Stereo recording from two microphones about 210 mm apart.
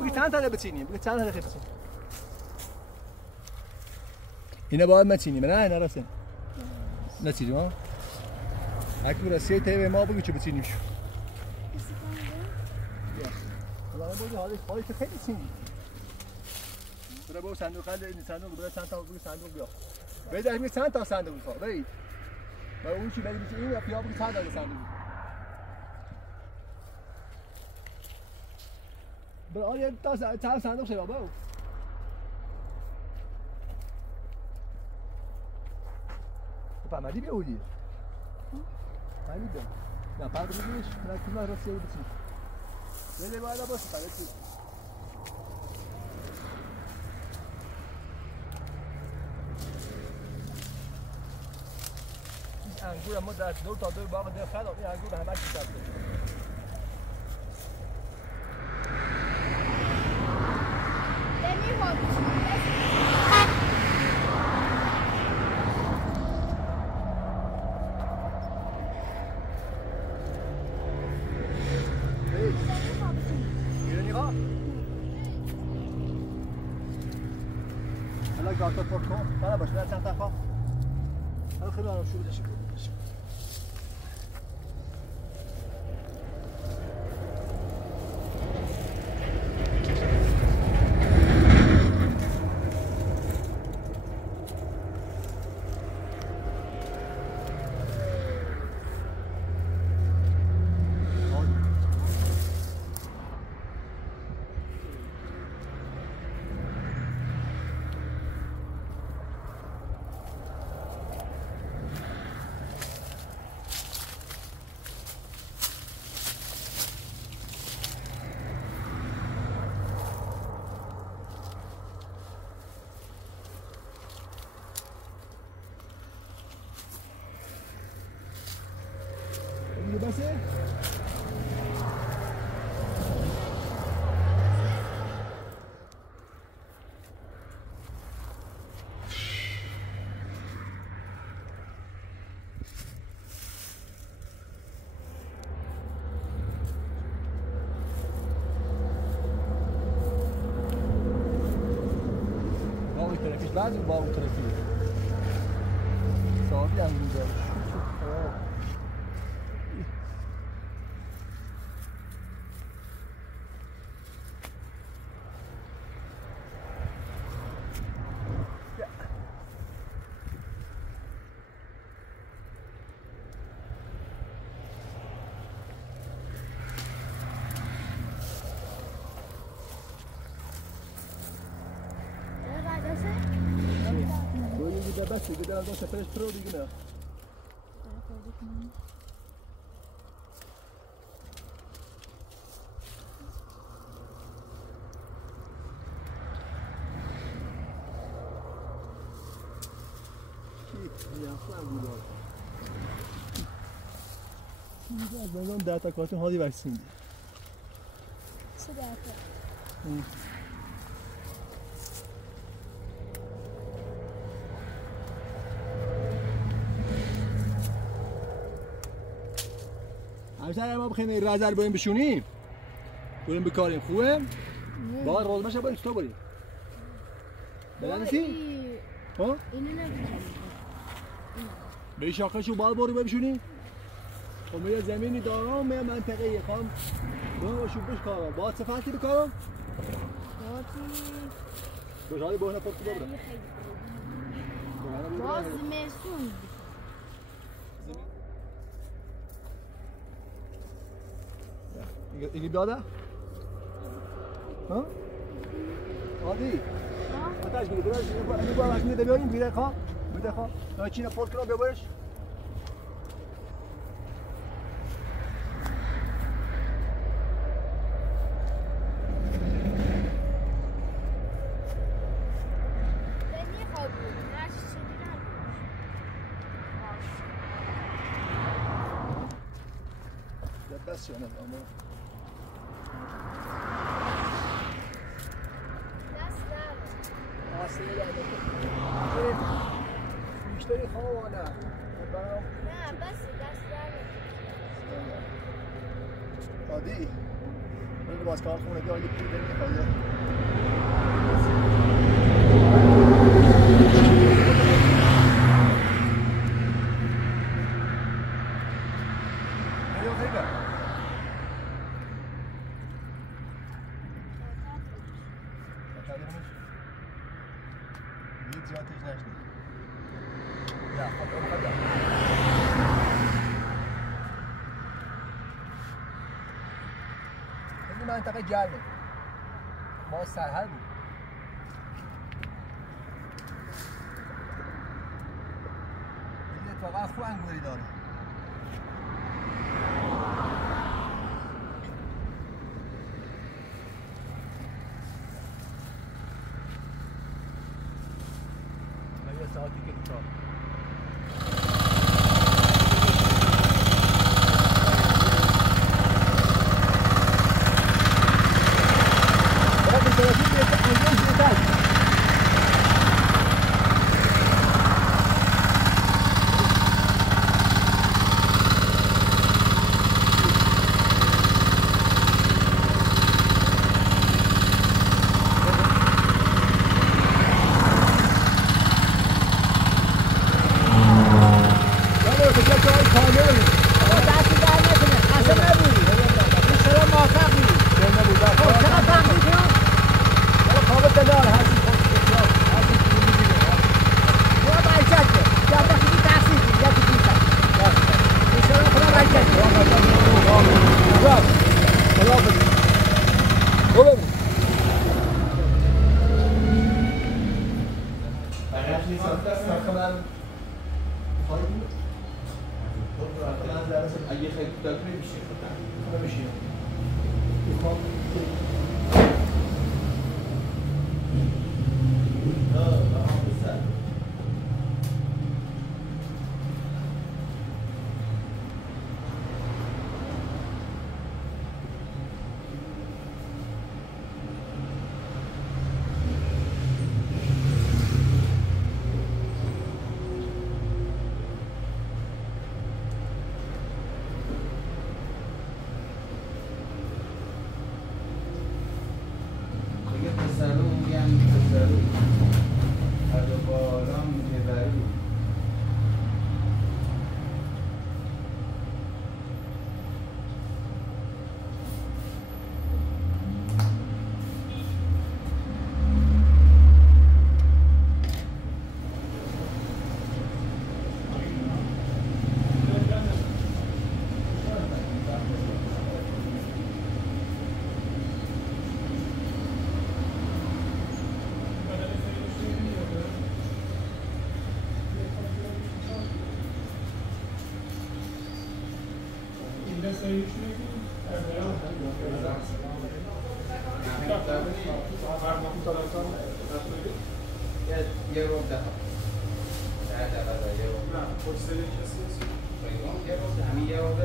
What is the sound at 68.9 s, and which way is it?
Vehicle, 40° right (ahead or behind).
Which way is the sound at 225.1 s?
25° right (ahead or behind).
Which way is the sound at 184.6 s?
25° right (ahead or behind).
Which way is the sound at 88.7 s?
40° right (ahead or behind).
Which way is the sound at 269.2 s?
55° right (ahead or behind).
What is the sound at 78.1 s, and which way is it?
Vehicle, 60° right (ahead or behind).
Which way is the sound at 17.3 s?
5° right (ahead or behind).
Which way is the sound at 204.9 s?
20° right (ahead or behind).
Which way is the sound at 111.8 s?
60° right (ahead or behind).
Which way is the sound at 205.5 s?
30° right (ahead or behind).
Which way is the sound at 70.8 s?
40° right (ahead or behind).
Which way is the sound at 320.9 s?
50° left (ahead or behind).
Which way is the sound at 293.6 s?
55° right (ahead or behind).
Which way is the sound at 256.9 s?
60° right (ahead or behind).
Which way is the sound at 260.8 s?
Centre (ahead or behind).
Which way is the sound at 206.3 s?
30° right (ahead or behind).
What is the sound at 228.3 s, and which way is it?
Speech, 50° left (ahead or behind).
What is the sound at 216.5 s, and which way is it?
Vehicle, 50° right (ahead or behind).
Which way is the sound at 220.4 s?
25° right (ahead or behind).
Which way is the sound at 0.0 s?
10° left (ahead or behind).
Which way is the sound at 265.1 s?
60° right (ahead or behind).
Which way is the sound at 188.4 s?
5° right (ahead or behind).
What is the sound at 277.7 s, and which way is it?
Vehicle, 30° right (ahead or behind).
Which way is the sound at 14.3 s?
20° right (ahead or behind).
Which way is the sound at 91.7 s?
60° right (ahead or behind).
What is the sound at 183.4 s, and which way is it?
Vehicle, 60° right (ahead or behind).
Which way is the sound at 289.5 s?
30° left (ahead or behind).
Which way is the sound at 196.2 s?
60° right (ahead or behind).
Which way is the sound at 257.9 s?
60° right (ahead or behind).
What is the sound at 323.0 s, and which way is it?
Vehicle, 40° right (ahead or behind).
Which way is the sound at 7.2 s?
45° left (ahead or behind).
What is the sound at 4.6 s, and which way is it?
Speech, 45° left (ahead or behind).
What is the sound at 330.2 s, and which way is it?
Speech, 5° left (ahead or behind).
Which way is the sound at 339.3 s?
45° right (ahead or behind).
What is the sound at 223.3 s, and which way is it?
Speech, 30° right (ahead or behind).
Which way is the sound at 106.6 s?
55° right (ahead or behind).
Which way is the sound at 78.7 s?
60° right (ahead or behind).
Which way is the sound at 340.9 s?
30° left (ahead or behind).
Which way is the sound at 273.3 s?
10° right (ahead or behind).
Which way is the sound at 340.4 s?
10° left (ahead or behind).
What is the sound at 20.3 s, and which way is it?
Speech, centre (ahead or behind).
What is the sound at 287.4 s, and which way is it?
Vehicle, 45° right (ahead or behind).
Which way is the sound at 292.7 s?
5° right (ahead or behind).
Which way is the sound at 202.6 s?
55° right (ahead or behind).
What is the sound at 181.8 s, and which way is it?
Vehicle, 55° right (ahead or behind).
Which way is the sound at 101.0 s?
60° right (ahead or behind).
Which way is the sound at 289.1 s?
5° left (ahead or behind).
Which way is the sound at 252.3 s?
Centre (ahead or behind).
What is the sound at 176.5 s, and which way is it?
Vehicle, 60° right (ahead or behind).